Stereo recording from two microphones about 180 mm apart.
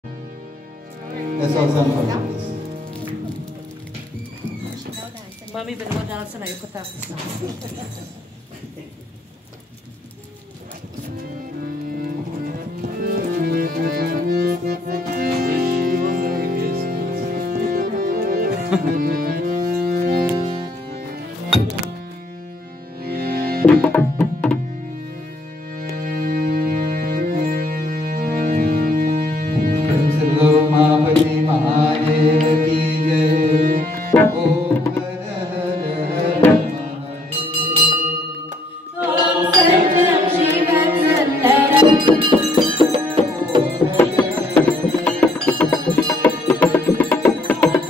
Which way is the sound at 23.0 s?
55° right (ahead or behind).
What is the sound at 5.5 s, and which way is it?
Speech, centre (ahead or behind).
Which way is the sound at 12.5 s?
50° right (ahead or behind).